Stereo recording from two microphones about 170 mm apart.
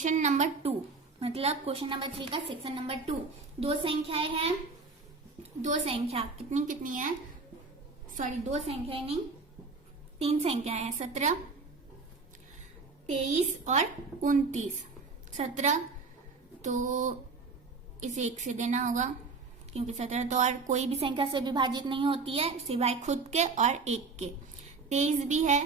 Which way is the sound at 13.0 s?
45° right (ahead or behind).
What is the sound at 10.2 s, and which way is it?
A woman's voice, 35° right (ahead or behind).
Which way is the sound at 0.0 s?
45° right (ahead or behind).